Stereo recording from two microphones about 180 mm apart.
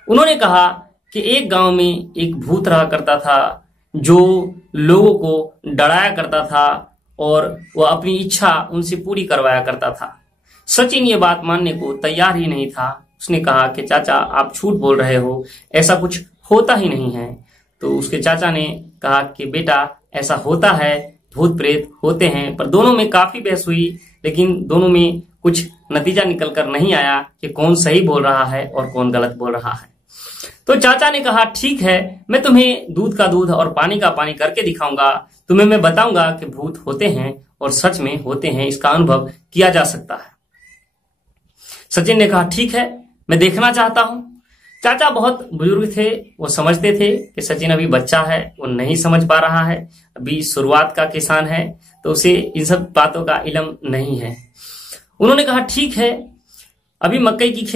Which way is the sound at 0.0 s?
5° left (ahead or behind).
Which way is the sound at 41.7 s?
5° left (ahead or behind).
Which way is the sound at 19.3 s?
5° left (ahead or behind).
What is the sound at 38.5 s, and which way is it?
Speech, 5° left (ahead or behind).